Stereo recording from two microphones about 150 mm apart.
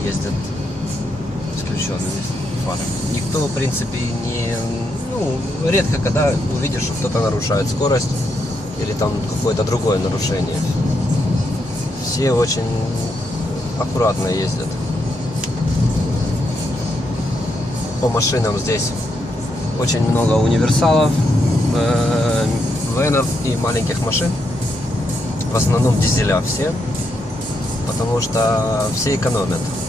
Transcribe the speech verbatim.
ездят с включенными фарами. Никто, в принципе, не... Ну, редко, когда увидишь, что кто-то нарушает скорость или там какое-то другое нарушение. Все очень аккуратно ездят. По машинам здесь очень много универсалов, э, венов и маленьких машин. В основном дизеля все, потому что все экономят.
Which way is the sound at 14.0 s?
25° left (ahead or behind).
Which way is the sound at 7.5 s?
25° left (ahead or behind).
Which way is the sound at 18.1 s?
20° left (ahead or behind).